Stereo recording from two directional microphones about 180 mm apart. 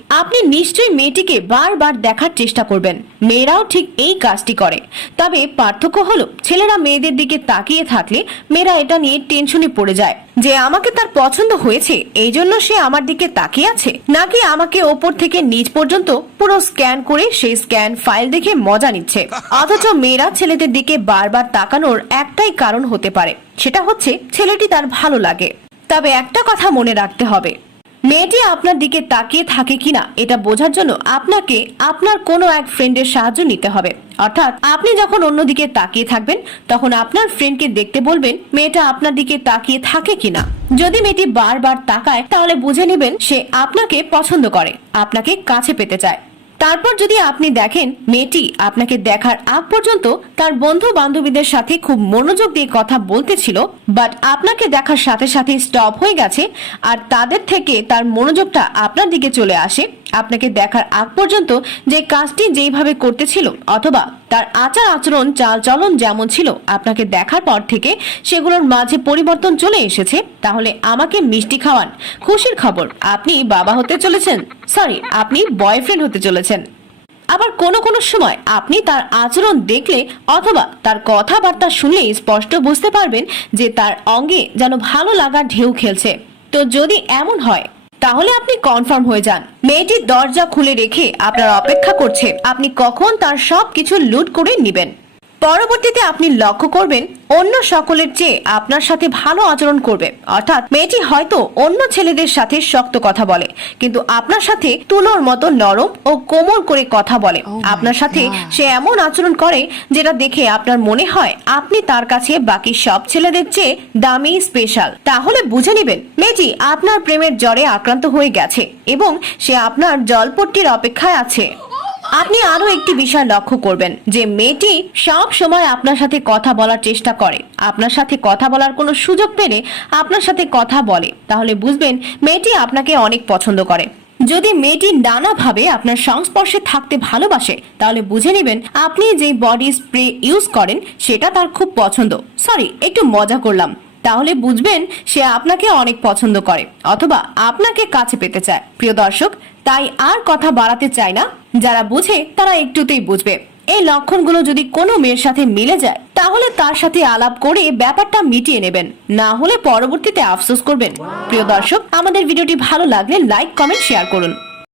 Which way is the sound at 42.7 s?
15° right (ahead or behind).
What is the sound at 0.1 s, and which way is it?
A woman's voice, 25° right (ahead or behind).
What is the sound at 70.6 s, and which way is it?
A woman's voice, 25° right (ahead or behind).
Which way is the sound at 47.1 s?
25° right (ahead or behind).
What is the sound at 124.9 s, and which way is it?
A woman's voice, 25° right (ahead or behind).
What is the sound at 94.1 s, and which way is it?
A woman's voice, 20° right (ahead or behind).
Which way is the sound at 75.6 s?
20° right (ahead or behind).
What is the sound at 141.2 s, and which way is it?
A woman's voice, 25° right (ahead or behind).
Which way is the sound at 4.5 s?
25° right (ahead or behind).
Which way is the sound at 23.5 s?
15° right (ahead or behind).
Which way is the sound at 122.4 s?
15° right (ahead or behind).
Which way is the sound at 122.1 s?
Centre (ahead or behind).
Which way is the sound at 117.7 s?
15° right (ahead or behind).